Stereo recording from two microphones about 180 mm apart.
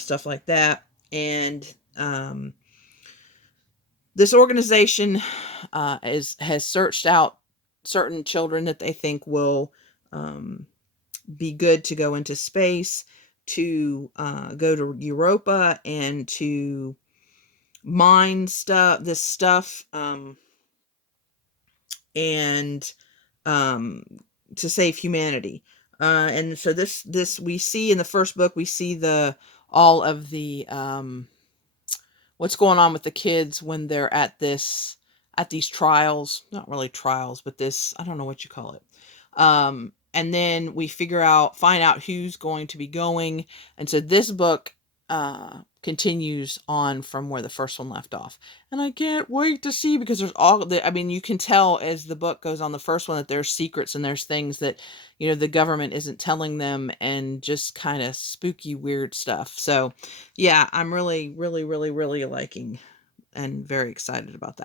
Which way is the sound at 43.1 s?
35° left (ahead or behind).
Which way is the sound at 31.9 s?
25° left (ahead or behind).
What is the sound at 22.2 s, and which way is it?
Speech, 40° left (ahead or behind).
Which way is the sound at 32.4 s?
30° left (ahead or behind).